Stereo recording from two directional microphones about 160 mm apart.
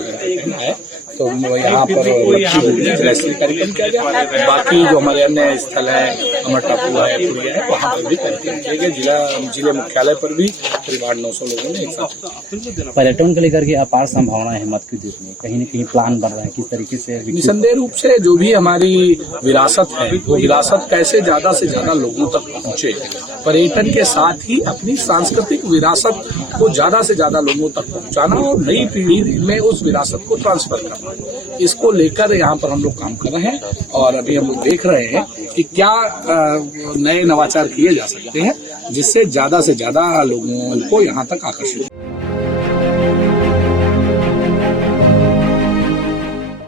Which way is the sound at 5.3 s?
35° right (ahead or behind).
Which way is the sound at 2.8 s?
45° right (ahead or behind).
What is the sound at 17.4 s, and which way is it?
Speech, 40° right (ahead or behind).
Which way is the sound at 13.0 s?
55° right (ahead or behind).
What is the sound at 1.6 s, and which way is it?
A man's voice, 45° right (ahead or behind).